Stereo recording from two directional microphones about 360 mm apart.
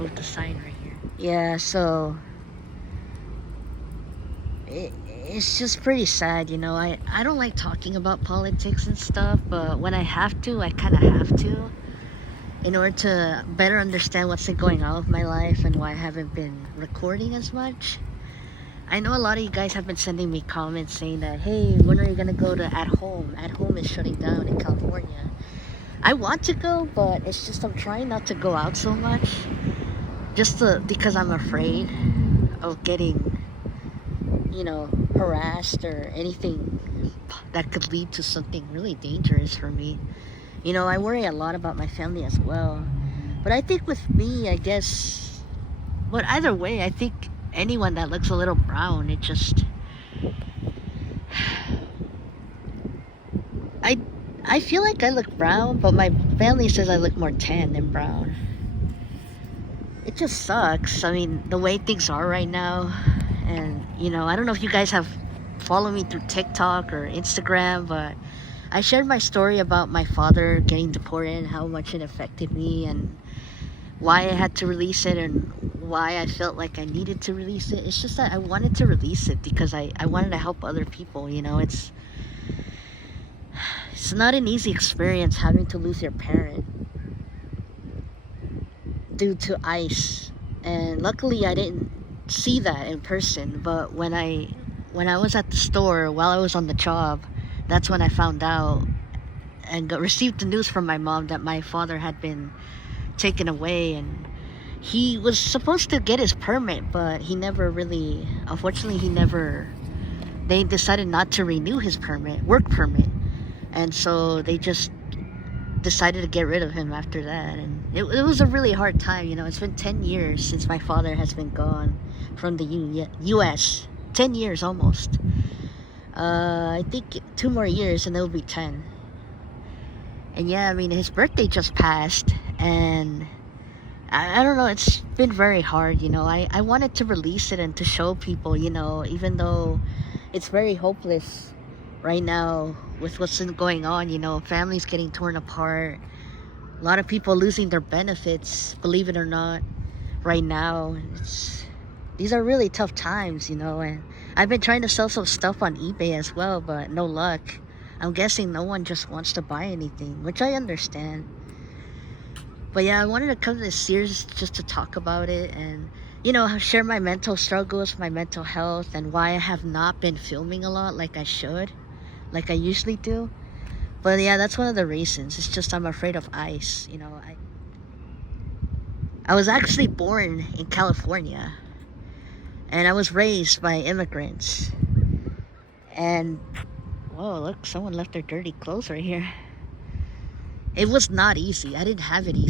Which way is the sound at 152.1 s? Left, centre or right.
Centre.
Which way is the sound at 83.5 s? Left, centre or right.
Centre.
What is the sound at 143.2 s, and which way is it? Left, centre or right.
Speech, centre.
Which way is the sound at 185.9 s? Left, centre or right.
Centre.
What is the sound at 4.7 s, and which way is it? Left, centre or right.
Speech, left.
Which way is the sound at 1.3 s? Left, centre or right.
Centre.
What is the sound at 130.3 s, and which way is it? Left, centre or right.
Speech, centre.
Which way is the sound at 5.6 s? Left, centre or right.
Centre.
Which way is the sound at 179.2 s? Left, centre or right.
Centre.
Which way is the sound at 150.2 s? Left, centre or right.
Centre.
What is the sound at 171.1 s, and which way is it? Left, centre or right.
Speech, centre.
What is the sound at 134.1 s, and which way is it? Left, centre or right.
Speech, centre.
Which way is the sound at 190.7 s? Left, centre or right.
Centre.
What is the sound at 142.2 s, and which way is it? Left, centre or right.
Speech, centre.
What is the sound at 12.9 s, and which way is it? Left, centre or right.
Speech, centre.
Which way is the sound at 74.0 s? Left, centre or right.
Centre.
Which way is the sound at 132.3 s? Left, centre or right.
Centre.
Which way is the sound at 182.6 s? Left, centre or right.
Centre.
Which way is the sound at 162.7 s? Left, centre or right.
Centre.